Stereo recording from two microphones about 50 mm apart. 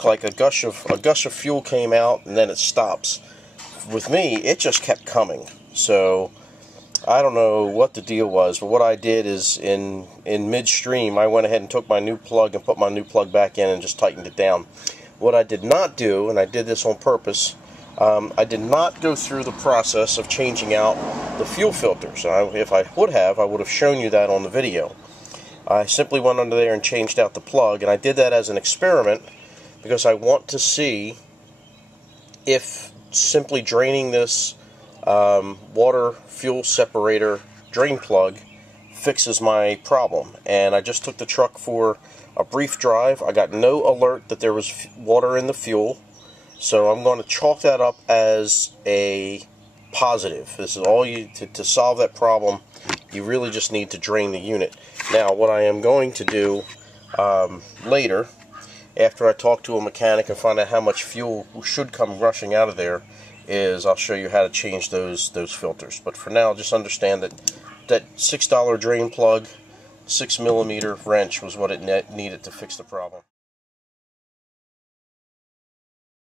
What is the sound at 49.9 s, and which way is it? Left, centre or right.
Speech, centre.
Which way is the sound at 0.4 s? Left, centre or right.
Centre.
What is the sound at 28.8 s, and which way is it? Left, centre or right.
Speech, centre.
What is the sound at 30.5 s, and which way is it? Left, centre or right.
Speech, centre.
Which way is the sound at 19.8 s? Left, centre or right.
Centre.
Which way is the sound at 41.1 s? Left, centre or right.
Right.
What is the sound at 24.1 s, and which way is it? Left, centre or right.
Speech, right.